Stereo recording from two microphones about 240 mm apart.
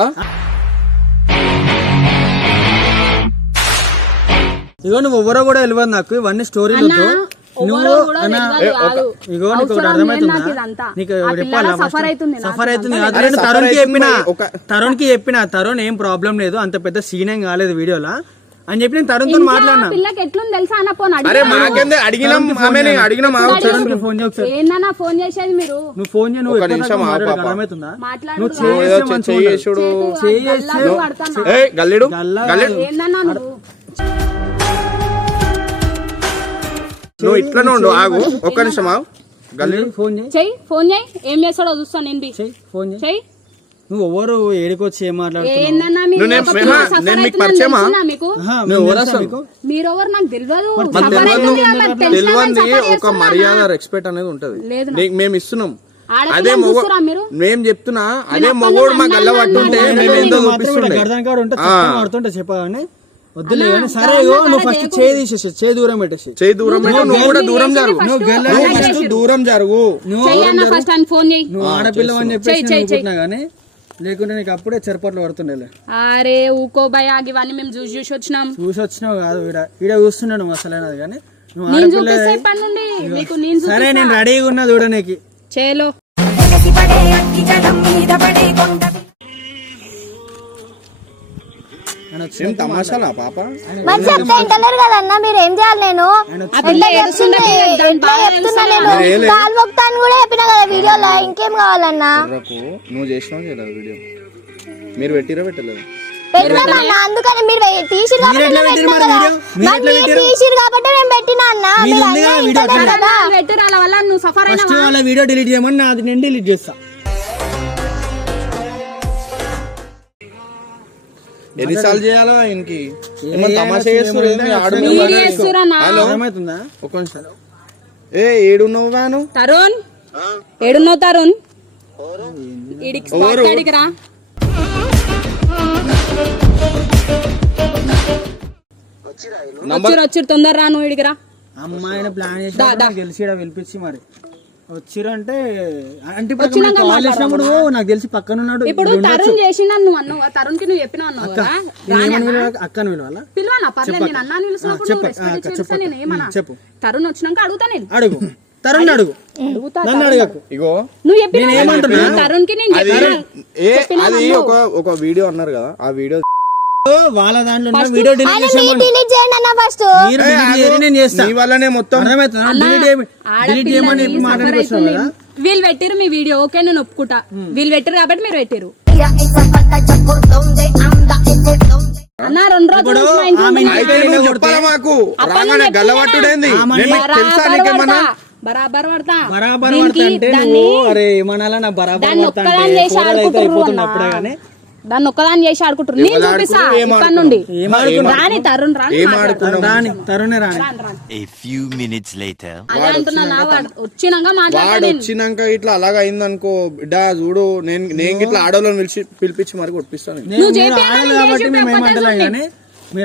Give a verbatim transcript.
ఇగో నువ్వు ఎవరో కూడా తెలియదు నాకు, ఇవన్నీ స్టోరీలు వద్దు. నువ్వు ఇగో నీకు ఒకటి అర్థమవుతుందా, నీకు చెప్పాలా సఫర్ అవుతుంది. తరుణ్ కి చెప్పిన తరుణ్ కి చెప్పిన తరుణ్ ఏం ప్రాబ్లం లేదు, అంత పెద్ద సీన్ ఏం కాలేదు వీడియోలా అని చెప్పి నేను తరుణ్ తో మాట్లాడినా. ఫోన్ చేసేది మీరు, నువ్వు ఫోన్ చేసి నువ్వు అర్థమవుతుందా, నువ్వు ఇట్లనే ఉండు. ఆగు ఒక్క నిమిషం ఆగు. గల్లీడు ఫోన్ చేయి, ఫోన్ చేయి, ఏం చేస్తాడో చూస్తాను నేను. ఫోన్ చేయి. నువ్వు ఎవరు ఏడుకొచ్చి ఏం మాట్లాడుతున్నావు? మీరెవరు నాకు తెలియదు. ఒక మర్యాద రెస్పెక్ట్ అనేది ఉంటది, మేము ఇస్తున్నాం. అదే మేము చెప్తున్నా, అదే మొగోడు మాకు గల్ల పట్టుంటే మేము ఏందో చూపిస్తుండే చెప్పాలని వద్దులే. సరే నువ్వు ఫస్ట్ చేయి తీసేసి చేయి దూరం పెట్టేసి చేయి దూరం పెట్టి నువ్వు కూడా దూరం జరుగు. నువ్వు దూరం జరుగు. నువ్వు ఆడపిల్ల అని చెప్పేసి గానీ లేకుంటే నీకు అప్పుడే చెరపట్లు పడుతుండే. అరే ఊకో భయ, ఇవన్నీ మేము చూసి చూసి వచ్చినాం. చూసి వచ్చినావు కాదు, ఈడ చూస్తున్నాడు అసలేనది. కానీ సరే నేను రెడీగా ఉన్నా చూడడానికి. చేలో తమాషాలా పాప కదన్నా, మీరు ఏం చేయాలి? నేను మొక్తాను కూడా చెప్పినా కదా వీడియోలో. ఇంకేం కావాలన్నా? నువ్వు చేసినావు కదా వీడియో, మీరు పెట్టిరా పెట్టలేదు? అందుకని మీరు తీసిరు కాబట్టి తీసిరు కాబట్టి నేను పెట్టినా అన్న. వీడియో డిలీట్ చేయమని అది నేను డిలీట్ చేస్తా. ఎన్నిసార్లు చేయాలా ఆయనకి? తమాషా చేస్తున్నా. ఏ ఏడున్నావు గాను? తరుణ్ ఏడున్నావు? తరుణ్ రా. వచ్చి తొందర రా, నువ్వు ఇడికి రా. అమ్మాయిని ప్లాన్ చేసి గెలిచి పిలిపించి మరి వచ్చిరంటే అంటే చేసినప్పుడు నాకు తెలిసి పక్కన ఉన్నాడు. ఇప్పుడు తరుణ్ చేసిన నువ్వు అన్నావు, తరుణ్ కి నువ్వు చెప్పినా అన్నావు కదా, అక్కను పిలవాలా? పిలవాలా? పర్లేదు, నేను అన్నా నిలిచినప్పుడు చెప్పు. తరుణ్ వచ్చినాక అడుగుతా నేను. అడుగు తరుణ్ అడుగు. ఇగో నువ్వు తరుణ్ కి నేను అది ఒక ఒక వీడియో అన్నారు కదా, ఆ వీడియో వాళ్ళ దాంట్లో వీడియో డిలీట్ చేయాలనే మొత్తం డిలీట్ చేయమని మాట్లాడుతున్నావు కదా. వీళ్ళు పెట్టిరు మీ వీడియో, ఓకే నేను ఒప్పుకుంటా. వీళ్ళు పెట్టిరు కాబట్టి మీరు పెట్టిరు అన్న. రెండు రోజులు బరాబర్ పడతా బరాబర్ పడతా అంటే నువ్వు అరే ఏమనాలా నా బరాబర్ పడతా అప్పుడే కానీ దాన్ని ఒక్కదాన్ని చేసి ఆడుకుంటారు. నేను చూపిస్తా ఇక్కడ నుండి. రాని తరుణ్ రాని తరుణ్ రాని వచ్చినాక మాట్లాడు. వచ్చినాక ఇట్లా అలాగ అయింది అనుకో బిడ్డ, చూడు నేను నేను ఇట్లా ఆడోళ్ళని పిలిచి పిలిపించి మరి కొట్టిస్తాను. నువ్వు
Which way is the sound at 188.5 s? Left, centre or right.
Right.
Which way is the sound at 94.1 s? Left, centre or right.
Centre.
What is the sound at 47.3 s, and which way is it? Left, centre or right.
A man's voice, centre.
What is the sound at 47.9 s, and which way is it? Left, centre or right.
A woman's voice, right.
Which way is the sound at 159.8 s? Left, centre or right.
Right.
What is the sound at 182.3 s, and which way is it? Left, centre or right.
Speech, right.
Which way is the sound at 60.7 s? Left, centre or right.
Right.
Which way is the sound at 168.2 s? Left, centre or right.
Centre.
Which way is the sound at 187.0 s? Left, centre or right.
Centre.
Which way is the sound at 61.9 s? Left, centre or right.
Right.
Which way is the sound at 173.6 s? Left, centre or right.
Right.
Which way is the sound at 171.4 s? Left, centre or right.
Right.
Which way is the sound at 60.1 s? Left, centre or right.
Centre.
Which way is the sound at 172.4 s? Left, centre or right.
Right.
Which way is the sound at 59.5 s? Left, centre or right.
Right.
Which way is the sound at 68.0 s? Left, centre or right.
Right.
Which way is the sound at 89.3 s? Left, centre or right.
Right.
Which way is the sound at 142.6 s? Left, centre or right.
Right.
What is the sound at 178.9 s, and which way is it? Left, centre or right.
Music, centre.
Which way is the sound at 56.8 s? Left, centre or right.
Right.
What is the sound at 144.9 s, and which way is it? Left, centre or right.
A woman's voice, right.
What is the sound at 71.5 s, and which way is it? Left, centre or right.
Speech, right.